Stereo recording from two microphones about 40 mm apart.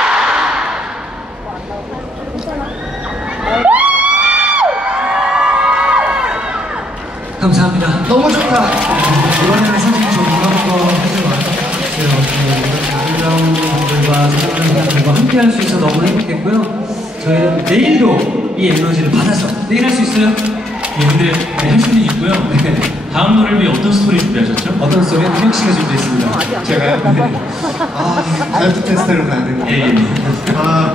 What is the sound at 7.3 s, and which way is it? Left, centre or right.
A man's voice, centre.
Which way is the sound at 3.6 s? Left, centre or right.
Right.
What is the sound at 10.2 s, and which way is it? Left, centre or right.
Run, right.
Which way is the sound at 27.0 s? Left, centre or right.
Right.